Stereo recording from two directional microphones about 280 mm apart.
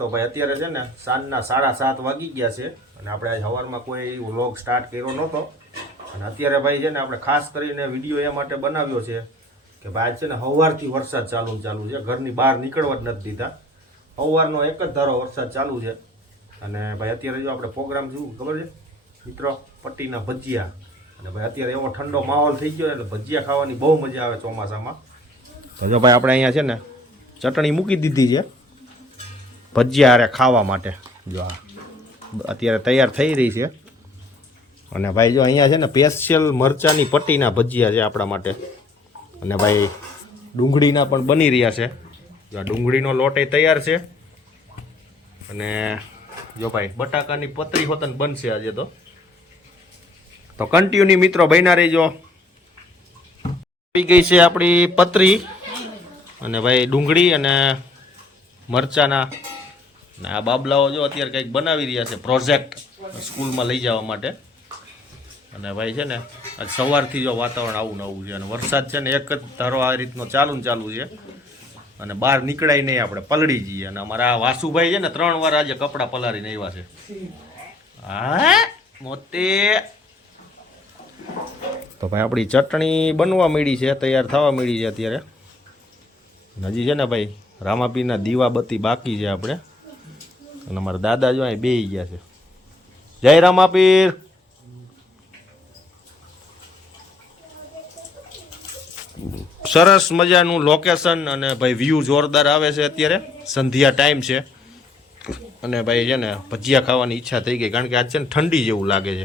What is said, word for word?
તો ભાઈ અત્યારે છે ને સાંજના સાડા સાત વાગી ગયા છે અને આપણે આજ સવારમાં કોઈ વ્લોગ સ્ટાર્ટ કર્યો નહોતો અને અત્યારે ભાઈ છે ને આપણે ખાસ કરીને વિડીયો એ માટે બનાવ્યો છે કે ભાઈ આજ છે ને સવારથી વરસાદ ચાલુ ચાલુ છે, ઘરની બહાર નીકળવા જ નથી દીધા. સવારનો એક જ ધારો વરસાદ ચાલુ છે અને ભાઈ અત્યારે જો આપણે પ્રોગ્રામ શું ખબર છે મિત્રો, પટ્ટીના ભજીયા. અને ભાઈ અત્યારે એવો ઠંડો માહોલ થઈ ગયો એટલે ભજીયા ખાવાની બહુ મજા આવે ચોમાસામાં. તો જો ભાઈ આપણે અહીંયા છે ને ચટણી મૂકી દીધી છે ભજીયા અરે ખાવા માટે. જો આ અત્યારે તૈયાર થઈ રહી છે અને ભાઈ જો અહીંયા છે ને સ્પેશિયલ મરચાંની પટ્ટીના ભજીયા છે આપણા માટે. અને ભાઈ ડુંગળીના પણ બની રહ્યા છે. જો આ ડુંગળીનો લોટ એ તૈયાર છે અને જો ભાઈ બટાકાની પતરી હોતન બનશે આજે. તો તો કન્ટિન્યુ મિત્રો બન્યા રહીજો. આવી ગઈ છે આપણી પતરી અને ભાઈ ડુંગળી અને મરચાના. ને આ બાબલાઓ જો અત્યારે કંઈક બનાવી રહ્યા છે પ્રોજેક્ટ સ્કૂલમાં લઈ જવા માટે. અને ભાઈ છે ને આજ સવારથી જો વાતાવરણ આવું નવું છે અને વરસાદ છે ને એક જ ધારો આ રીતનો ચાલુ ને ચાલુ છે અને બહાર નીકળાય નહીં, આપણે પલળી જઈએ. અને અમારા વાસુભાઈ છે ને ત્રણ વાર આજે કપડાં પલાળીને આવ્યા છે. હા મોતે તો ભાઈ આપણી ચટણી બનવા માંડી છે, તૈયાર થવા માંડી છે અત્યારે. હજી છે ને ભાઈ રામાપીરના દીવાબત્તી બાકી છે આપણે. અને અમારા દાદા જો અહીં બેસી ગયા છે. જય રામાપીર. સરસ મજાનું લોકેશન અને ભાઈ વ્યૂ જોરદાર આવે છે. અત્યારે સંધ્યા ટાઈમ છે અને ભાઈ છે ને ભજીયા ખાવાની ઈચ્છા થઈ ગઈ કારણ કે આજ છે ને ઠંડી જેવું લાગે છે.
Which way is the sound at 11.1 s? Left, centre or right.
Centre.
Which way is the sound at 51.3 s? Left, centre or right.
Centre.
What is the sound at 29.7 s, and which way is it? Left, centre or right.
Speech, centre.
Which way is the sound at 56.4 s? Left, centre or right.
Centre.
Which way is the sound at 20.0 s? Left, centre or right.
Centre.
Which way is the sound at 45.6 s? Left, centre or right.
Centre.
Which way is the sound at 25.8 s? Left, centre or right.
Right.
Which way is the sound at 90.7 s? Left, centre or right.
Centre.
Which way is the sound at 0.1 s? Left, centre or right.
Centre.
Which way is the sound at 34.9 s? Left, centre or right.
Centre.